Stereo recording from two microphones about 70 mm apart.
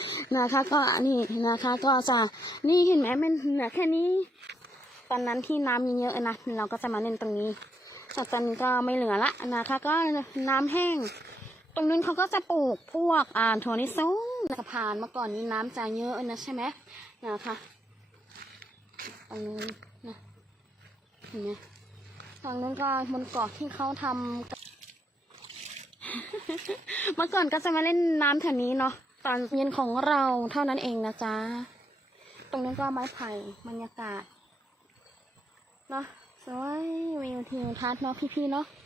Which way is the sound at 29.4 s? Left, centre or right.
Centre.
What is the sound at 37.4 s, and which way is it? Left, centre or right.
Speech, right.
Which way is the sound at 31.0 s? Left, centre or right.
Centre.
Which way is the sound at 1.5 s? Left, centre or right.
Left.